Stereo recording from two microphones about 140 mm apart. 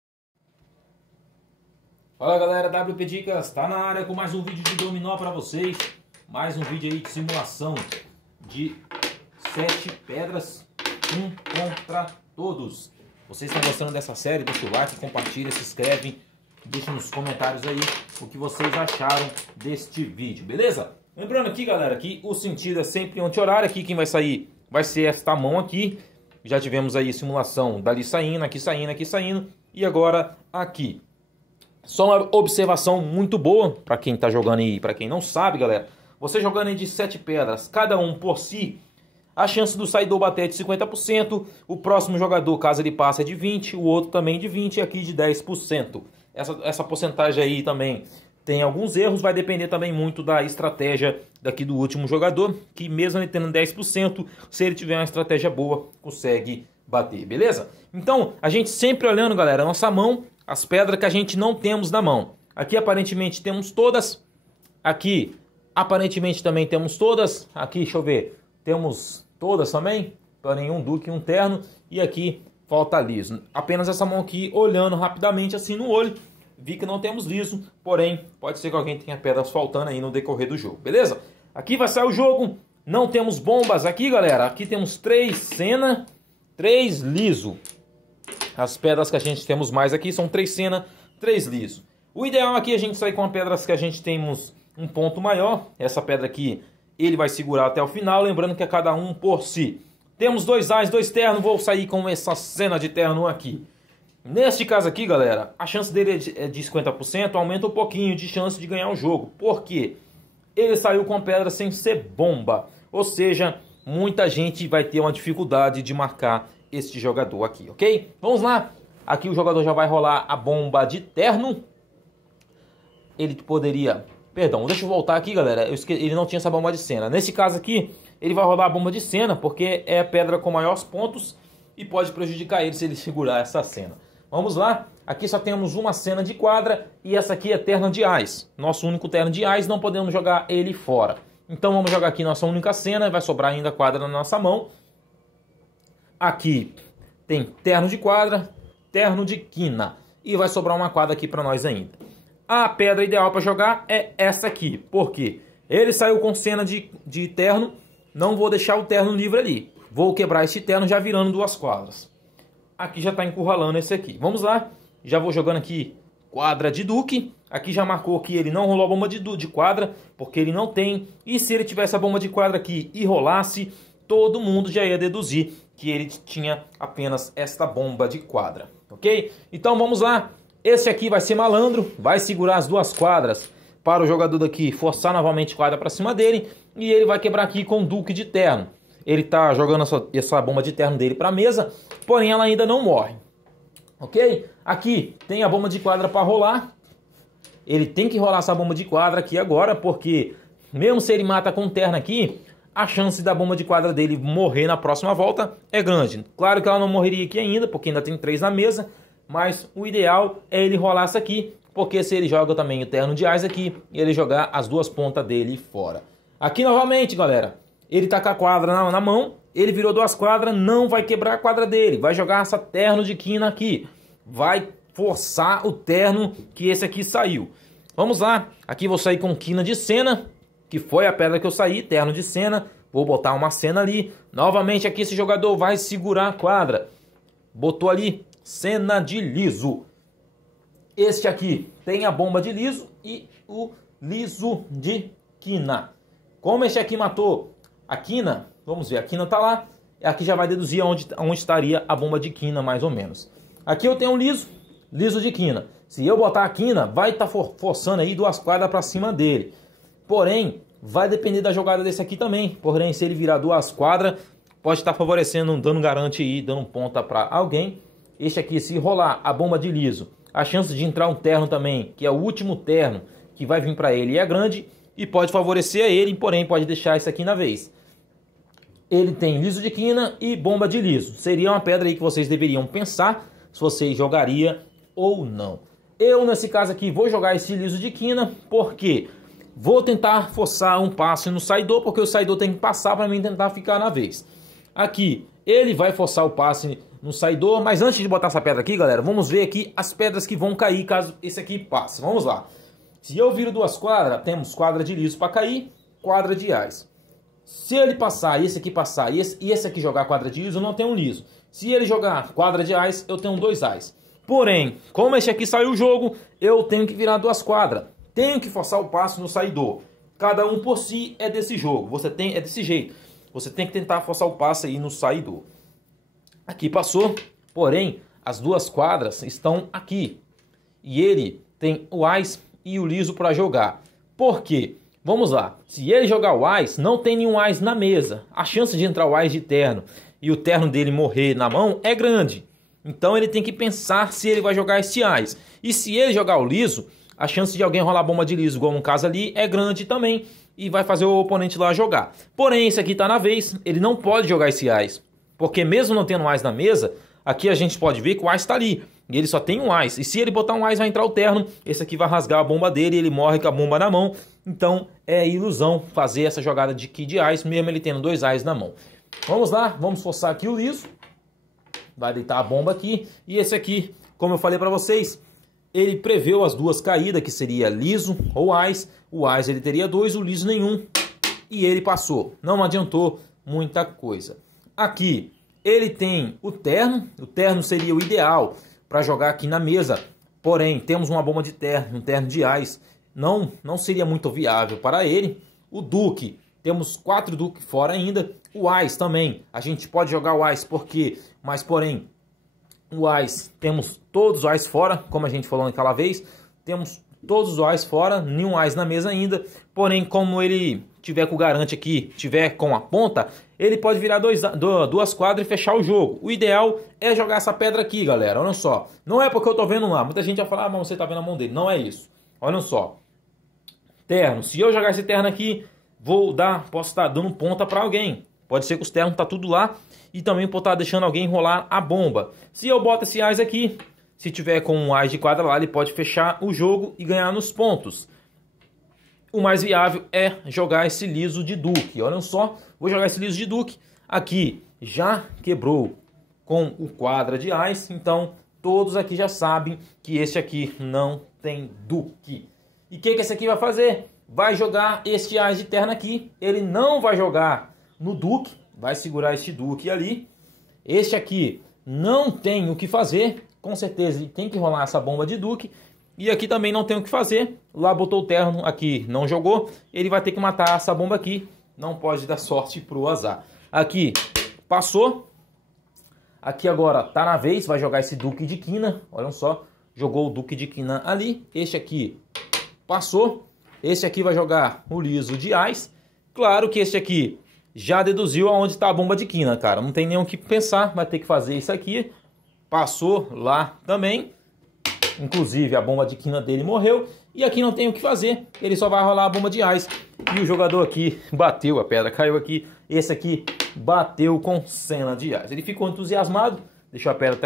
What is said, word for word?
Fala galera, W P Dicas tá na área com mais um vídeo de dominó para vocês. Mais um vídeo aí de simulação de sete pedras, um contra todos. Vocês estão gostando dessa série? Deixa o like, compartilha, se inscreve, deixa nos comentários aí o que vocês acharam deste vídeo, beleza? Lembrando aqui galera, que o sentido é sempre anti-horário. Aqui quem vai sair vai ser esta mão aqui. Já tivemos aí simulação dali saindo, aqui saindo, aqui saindo e agora aqui. Só uma observação muito boa para quem está jogando aí, para quem não sabe, galera. Você jogando aí de sete pedras, cada um por si, a chance do saidor bater é de cinquenta por cento. O próximo jogador, caso ele passe, é de vinte por cento. O outro também de vinte por cento e aqui de dez por cento. Essa, essa porcentagem aí também tem alguns erros. Vai depender também muito da estratégia daqui do último jogador. Que mesmo ele tendo dez por cento, se ele tiver uma estratégia boa, consegue bater, beleza? Então, a gente sempre olhando, galera, a nossa mão, as pedras que a gente não temos na mão. Aqui aparentemente temos todas. Aqui aparentemente também temos todas. Aqui, deixa eu ver, temos todas também. Porém um duque e um terno. E aqui falta liso. Apenas essa mão aqui, olhando rapidamente assim no olho, vi que não temos liso. Porém, pode ser que alguém tenha pedras faltando aí no decorrer do jogo, beleza? Aqui vai sair o jogo. Não temos bombas aqui, galera. Aqui temos três cena, três liso. As pedras que a gente temos mais aqui são três cena, três liso. O ideal aqui é a gente sair com as pedras que a gente temos um ponto maior. Essa pedra aqui, ele vai segurar até o final. Lembrando que é cada um por si. Temos dois ás, dois ternos. Vou sair com essa cena de terno aqui. Neste caso aqui, galera, a chance dele é de cinquenta por cento. Aumenta um pouquinho de chance de ganhar o jogo. Por quê? Ele saiu com pedra sem ser bomba. Ou seja, muita gente vai ter uma dificuldade de marcar este jogador aqui, ok? Vamos lá. Aqui o jogador já vai rolar a bomba de terno. Ele poderia... Perdão, deixa eu voltar aqui, galera. Eu esque... Ele não tinha essa bomba de cena. Nesse caso aqui, ele vai rolar a bomba de cena, porque é a pedra com maiores pontos e pode prejudicar ele se ele segurar essa cena. Vamos lá. Aqui só temos uma cena de quadra e essa aqui é terno de ás. Nosso único terno de ás, não podemos jogar ele fora. Então vamos jogar aqui nossa única cena. Vai sobrar ainda quadra na nossa mão. Aqui tem terno de quadra, terno de quina. E vai sobrar uma quadra aqui para nós ainda. A pedra ideal para jogar é essa aqui. Por quê? Ele saiu com cena de, de terno. Não vou deixar o terno livre ali. Vou quebrar esse terno já virando duas quadras. Aqui já está encurralando esse aqui. Vamos lá. Já vou jogando aqui quadra de duque. Aqui já marcou que ele não rolou a bomba de, de quadra. Porque ele não tem. E se ele tivesse a bomba de quadra aqui e rolasse, todo mundo já ia deduzir que ele tinha apenas esta bomba de quadra, ok? Então vamos lá. Esse aqui vai ser malandro, vai segurar as duas quadras para o jogador daqui forçar novamente quadra para cima dele. E ele vai quebrar aqui com o duque de terno. Ele tá jogando essa, essa bomba de terno dele para a mesa, porém ela ainda não morre, ok? Aqui tem a bomba de quadra para rolar. Ele tem que rolar essa bomba de quadra aqui agora, porque mesmo se ele mata com terno aqui, a chance da bomba de quadra dele morrer na próxima volta é grande. Claro que ela não morreria aqui ainda, porque ainda tem três na mesa. Mas o ideal é ele rolar essa aqui, porque se ele joga também o terno de ás aqui, ele jogar as duas pontas dele fora. Aqui novamente, galera, ele tá com a quadra na, na mão, ele virou duas quadras, não vai quebrar a quadra dele. Vai jogar essa terno de quina aqui. Vai forçar o terno que esse aqui saiu. Vamos lá, aqui vou sair com quina de cena, que foi a pedra que eu saí, terno de cena. Vou botar uma cena ali. Novamente aqui esse jogador vai segurar a quadra. Botou ali cena de liso. Este aqui tem a bomba de liso e o liso de quina. Como este aqui matou a quina, vamos ver, a quina tá lá. Aqui já vai deduzir onde, onde estaria a bomba de quina mais ou menos. Aqui eu tenho um liso, liso de quina. Se eu botar a quina, vai estar tá for, forçando aí duas quadras para cima dele. Porém, vai depender da jogada desse aqui também. Porém, se ele virar duas quadras, pode estar favorecendo, dando garante aí, dando ponta para alguém. Este aqui, se rolar a bomba de liso, a chance de entrar um terno também, que é o último terno que vai vir para ele, é grande e pode favorecer a ele, porém pode deixar isso aqui na vez. Ele tem liso de quina e bomba de liso. Seria uma pedra aí que vocês deveriam pensar se vocês jogariam ou não. Eu, nesse caso aqui, vou jogar esse liso de quina, porque vou tentar forçar um passe no saidor, porque o saidor tem que passar para mim tentar ficar na vez. Aqui, ele vai forçar o passe no saidor, mas antes de botar essa pedra aqui, galera, vamos ver aqui as pedras que vão cair caso esse aqui passe. Vamos lá. Se eu viro duas quadras, temos quadra de liso para cair, quadra de ás. Se ele passar, esse aqui passar e esse, e esse aqui jogar quadra de liso, eu não tenho um liso. Se ele jogar quadra de ás, eu tenho dois ás. Porém, como esse aqui saiu o jogo, eu tenho que virar duas quadras. Tenho que forçar o passo no saidor. Cada um por si é desse jogo. Você tem, é desse jeito. Você tem que tentar forçar o passo aí no saidor. Aqui passou, porém, as duas quadras estão aqui. E ele tem o ás e o liso para jogar. Por quê? Vamos lá. Se ele jogar o ás, não tem nenhum ás na mesa. A chance de entrar o ás de terno e o terno dele morrer na mão é grande. Então ele tem que pensar se ele vai jogar esse ás. E se ele jogar o liso, a chance de alguém rolar bomba de liso, igual no caso ali, é grande também. E vai fazer o oponente lá jogar. Porém, esse aqui tá na vez. Ele não pode jogar esse ás. Porque mesmo não tendo um ás na mesa, aqui a gente pode ver que o ás tá ali. E ele só tem um ás. E se ele botar um ás, vai entrar o terno. Esse aqui vai rasgar a bomba dele e ele morre com a bomba na mão. Então é ilusão fazer essa jogada de aqui de ás, mesmo ele tendo dois ás na mão. Vamos lá, vamos forçar aqui o liso. Vai deitar a bomba aqui. E esse aqui, como eu falei para vocês, ele preveu as duas caídas, que seria liso ou ás. O ás ele teria dois, o liso nenhum. E ele passou. Não adiantou muita coisa. Aqui ele tem o terno. O terno seria o ideal para jogar aqui na mesa. Porém, temos uma bomba de terno, um terno de ás. Não, não seria muito viável para ele. O duque, temos quatro duques fora ainda. O ás também, a gente pode jogar o ás porque, mas porém, o ás, temos todos os ás fora, como a gente falou naquela vez. Temos todos os ás fora, nenhum ás na mesa ainda. Porém, como ele tiver com o garante aqui, tiver com a ponta, ele pode virar dois, duas quadras e fechar o jogo. O ideal é jogar essa pedra aqui, galera. Olha só. Não é porque eu tô vendo lá. Muita gente vai falar, ah, mas você tá vendo a mão dele. Não é isso. Olha só. Terno. Se eu jogar esse terno aqui, vou dar, posso estar dando ponta para alguém. Pode ser que os ternos tá tudo lá. E também pode estar deixando alguém rolar a bomba. Se eu boto esse ás aqui, se tiver com um ás de quadra lá, ele pode fechar o jogo e ganhar nos pontos. O mais viável é jogar esse liso de duque. Olha só, vou jogar esse liso de duque. Aqui já quebrou com o quadra de ás. Então todos aqui já sabem que esse aqui não tem duque. E o que, que esse aqui vai fazer? Vai jogar este ás de terno aqui. Ele não vai jogar no duque. Vai segurar este duque ali. Este aqui não tem o que fazer. Com certeza ele tem que rolar essa bomba de duque. E aqui também não tem o que fazer. Lá botou o terno, aqui não jogou. Ele vai ter que matar essa bomba aqui. Não pode dar sorte pro azar. Aqui passou. Aqui agora tá na vez. Vai jogar esse duque de quina. Olha só. Jogou o duque de quina ali. Este aqui passou. Esse aqui vai jogar o liso de ás. Claro que este aqui já deduziu aonde está a bomba de quina, cara. Não tem nem o que pensar. Vai ter que fazer isso aqui. Passou lá também. Inclusive a bomba de quina dele morreu. E aqui não tem o que fazer. Ele só vai rolar a bomba de ás. E o jogador aqui bateu. A pedra caiu aqui. Esse aqui bateu com cena de ás. Ele ficou entusiasmado. Deixou a pedra até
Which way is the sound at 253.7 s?
20° left (ahead or behind).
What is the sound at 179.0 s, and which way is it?
Speech, 10° right (ahead or behind).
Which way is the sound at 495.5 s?
20° left (ahead or behind).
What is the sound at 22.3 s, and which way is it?
Speech, 30° left (ahead or behind).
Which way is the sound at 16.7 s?
15° right (ahead or behind).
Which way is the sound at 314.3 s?
10° left (ahead or behind).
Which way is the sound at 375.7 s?
35° left (ahead or behind).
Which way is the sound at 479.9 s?
5° left (ahead or behind).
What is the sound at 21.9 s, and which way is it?
Speech, 50° left (ahead or behind).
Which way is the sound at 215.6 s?
30° left (ahead or behind).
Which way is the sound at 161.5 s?
10° left (ahead or behind).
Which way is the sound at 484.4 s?
30° left (ahead or behind).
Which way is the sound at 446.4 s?
Centre (ahead or behind).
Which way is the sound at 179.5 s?
Centre (ahead or behind).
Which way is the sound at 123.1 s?
Centre (ahead or behind).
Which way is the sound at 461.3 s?
30° left (ahead or behind).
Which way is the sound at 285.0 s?
25° left (ahead or behind).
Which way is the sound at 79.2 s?
15° left (ahead or behind).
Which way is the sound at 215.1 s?
15° left (ahead or behind).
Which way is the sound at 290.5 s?
20° left (ahead or behind).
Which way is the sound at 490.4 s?
Centre (ahead or behind).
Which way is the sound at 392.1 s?
20° left (ahead or behind).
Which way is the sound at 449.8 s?
5° left (ahead or behind).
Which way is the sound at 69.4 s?
25° left (ahead or behind).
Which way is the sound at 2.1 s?
40° left (ahead or behind).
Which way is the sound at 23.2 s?
15° left (ahead or behind).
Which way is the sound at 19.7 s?
30° left (ahead or behind).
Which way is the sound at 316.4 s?
15° left (ahead or behind).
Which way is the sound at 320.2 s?
20° left (ahead or behind).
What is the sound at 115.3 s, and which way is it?
Speech, centre (ahead or behind).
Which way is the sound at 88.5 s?
Centre (ahead or behind).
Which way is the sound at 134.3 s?
30° left (ahead or behind).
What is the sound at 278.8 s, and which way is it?
Speech, 20° left (ahead or behind).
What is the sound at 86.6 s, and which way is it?
Speech, centre (ahead or behind).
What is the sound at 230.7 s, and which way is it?
Speech, 10° left (ahead or behind).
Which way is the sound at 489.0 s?
20° right (ahead or behind).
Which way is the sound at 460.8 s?
30° left (ahead or behind).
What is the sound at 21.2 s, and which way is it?
Speech, 85° left.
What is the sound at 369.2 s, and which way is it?
Speech, 20° left (ahead or behind).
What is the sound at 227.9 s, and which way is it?
Speech, 5° right (ahead or behind).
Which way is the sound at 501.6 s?
10° left (ahead or behind).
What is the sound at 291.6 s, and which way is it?
Speech, 15° left (ahead or behind).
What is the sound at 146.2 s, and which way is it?
Speech, 15° left (ahead or behind).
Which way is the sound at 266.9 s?
15° left (ahead or behind).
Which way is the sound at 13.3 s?
50° left (ahead or behind).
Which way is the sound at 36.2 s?
10° left (ahead or behind).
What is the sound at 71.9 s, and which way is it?
Speech, 35° left (ahead or behind).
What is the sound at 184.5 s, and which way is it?
Speech, 10° right (ahead or behind).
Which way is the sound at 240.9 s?
20° left (ahead or behind).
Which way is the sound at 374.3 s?
25° left (ahead or behind).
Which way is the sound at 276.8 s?
10° left (ahead or behind).